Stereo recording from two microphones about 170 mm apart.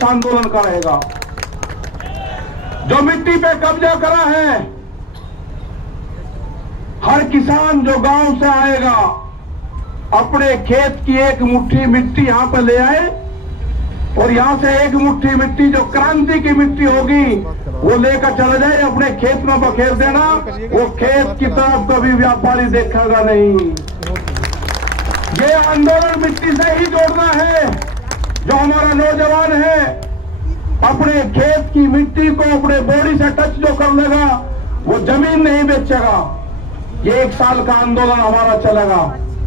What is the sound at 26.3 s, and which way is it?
A man's voice, 75° right (ahead or behind).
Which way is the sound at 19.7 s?
50° right (ahead or behind).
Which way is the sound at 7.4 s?
50° right (ahead or behind).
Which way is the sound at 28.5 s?
50° right (ahead or behind).